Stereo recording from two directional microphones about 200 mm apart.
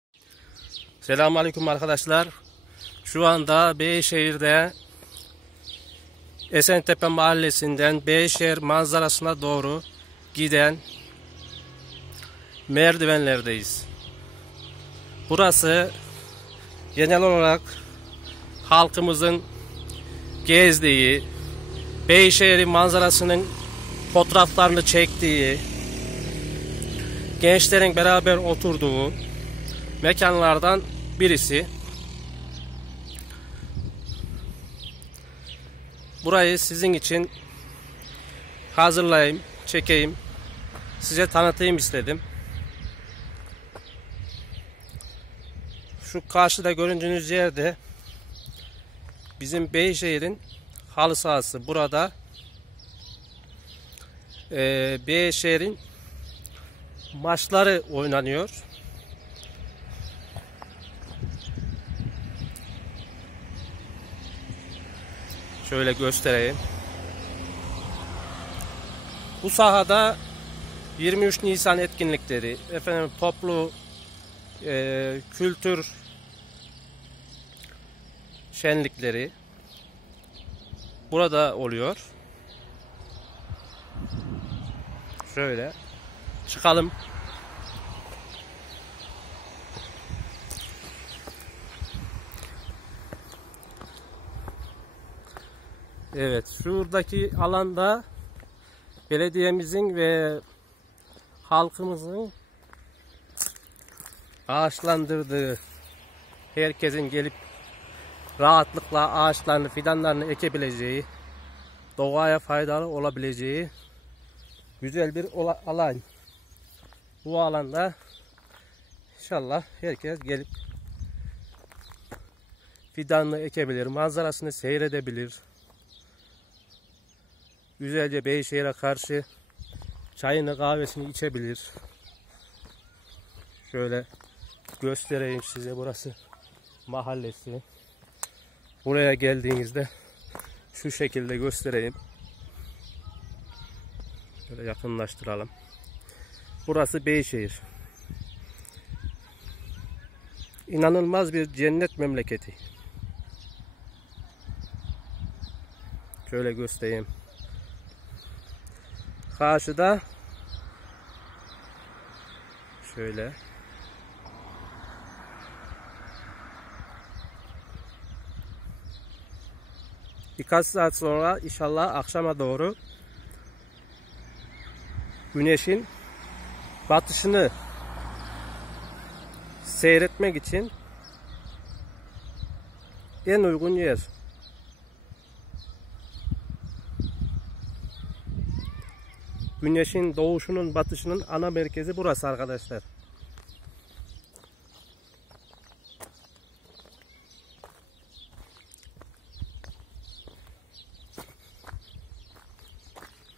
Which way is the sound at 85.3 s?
15° left (ahead or behind).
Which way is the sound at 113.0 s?
15° left (ahead or behind).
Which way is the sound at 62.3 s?
45° right (ahead or behind).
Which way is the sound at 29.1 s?
40° right (ahead or behind).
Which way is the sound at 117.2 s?
20° left (ahead or behind).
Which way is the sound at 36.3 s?
Centre (ahead or behind).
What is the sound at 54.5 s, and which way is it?
Speech, centre (ahead or behind).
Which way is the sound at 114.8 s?
20° left (ahead or behind).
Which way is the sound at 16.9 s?
5° left (ahead or behind).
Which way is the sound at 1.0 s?
5° left (ahead or behind).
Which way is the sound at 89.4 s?
35° right (ahead or behind).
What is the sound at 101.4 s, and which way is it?
Speech, 15° right (ahead or behind).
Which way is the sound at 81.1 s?
Centre (ahead or behind).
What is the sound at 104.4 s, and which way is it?
Speech, centre (ahead or behind).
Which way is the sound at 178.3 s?
10° right (ahead or behind).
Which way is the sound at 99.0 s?
20° right (ahead or behind).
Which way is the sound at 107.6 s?
30° left (ahead or behind).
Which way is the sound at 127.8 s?
10° left (ahead or behind).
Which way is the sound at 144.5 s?
5° right (ahead or behind).